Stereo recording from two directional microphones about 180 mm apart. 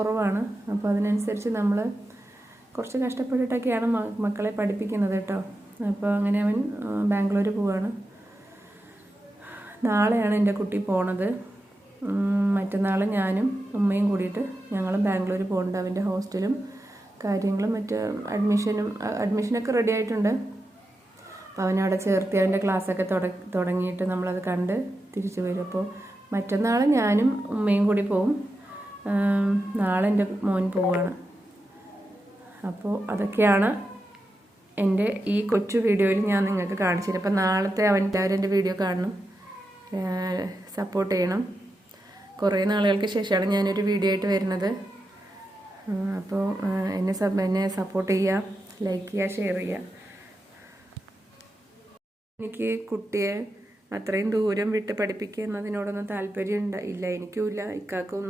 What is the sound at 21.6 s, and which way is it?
Speech, 15° right (ahead or behind).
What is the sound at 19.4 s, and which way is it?
Speech, 15° right (ahead or behind).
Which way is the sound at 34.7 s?
10° right (ahead or behind).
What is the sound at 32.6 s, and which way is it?
Speech, 10° right (ahead or behind).